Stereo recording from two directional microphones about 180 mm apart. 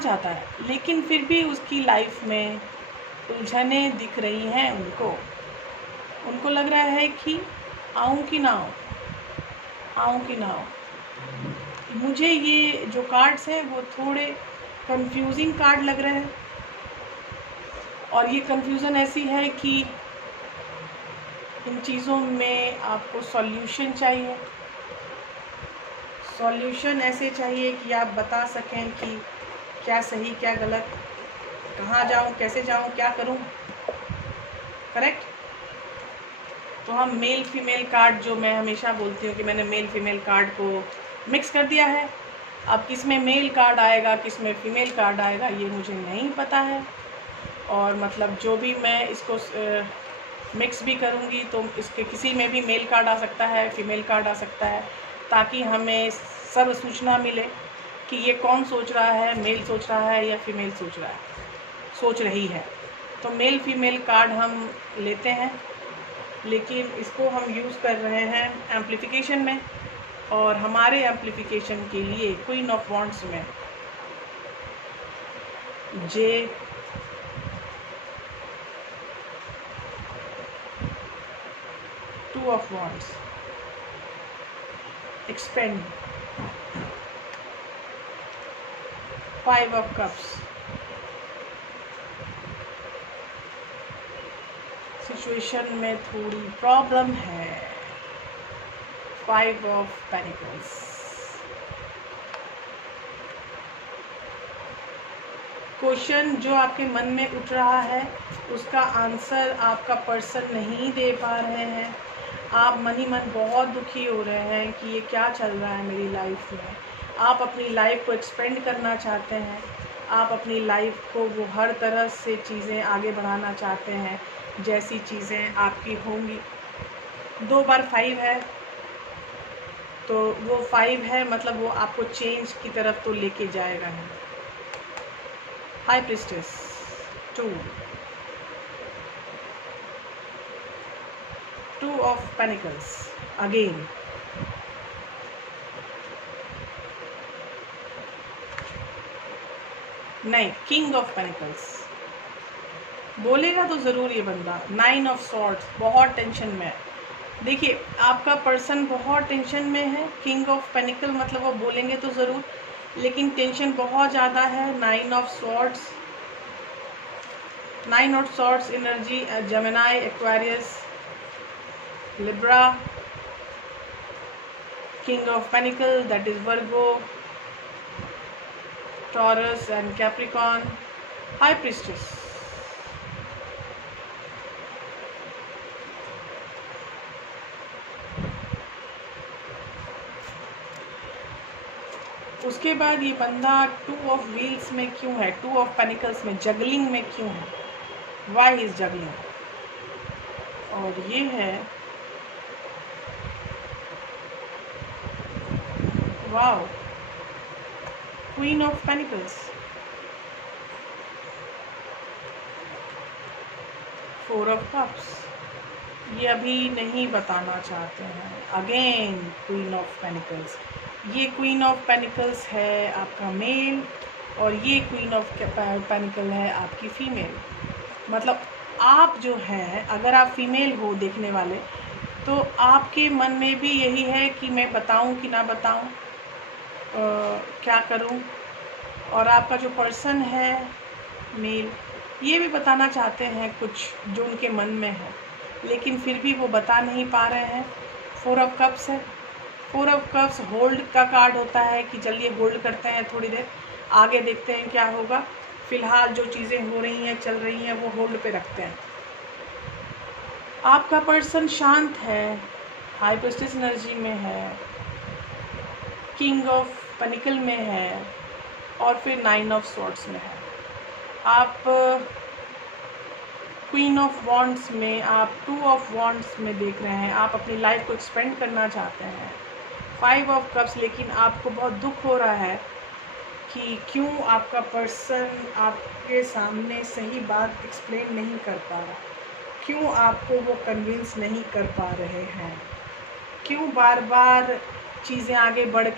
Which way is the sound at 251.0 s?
35° right (ahead or behind).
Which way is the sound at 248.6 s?
40° right (ahead or behind).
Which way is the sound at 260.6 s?
30° right (ahead or behind).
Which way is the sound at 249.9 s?
35° right (ahead or behind).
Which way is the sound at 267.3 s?
30° right (ahead or behind).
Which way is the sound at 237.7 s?
35° right (ahead or behind).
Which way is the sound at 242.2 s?
35° right (ahead or behind).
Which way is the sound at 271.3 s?
30° right (ahead or behind).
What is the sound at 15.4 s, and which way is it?
Speech, 35° right (ahead or behind).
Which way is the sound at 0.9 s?
35° right (ahead or behind).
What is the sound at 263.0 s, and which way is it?
A woman's voice, 30° right (ahead or behind).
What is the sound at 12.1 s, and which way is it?
Speech, 35° right (ahead or behind).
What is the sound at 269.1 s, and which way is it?
A woman's voice, 30° right (ahead or behind).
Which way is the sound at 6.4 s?
35° right (ahead or behind).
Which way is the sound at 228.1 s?
35° right (ahead or behind).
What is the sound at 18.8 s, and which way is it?
Speech, 35° right (ahead or behind).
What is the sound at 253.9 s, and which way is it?
A woman's voice, 35° right (ahead or behind).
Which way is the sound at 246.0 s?
35° right (ahead or behind).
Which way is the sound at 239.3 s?
35° right (ahead or behind).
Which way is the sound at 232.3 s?
35° right (ahead or behind).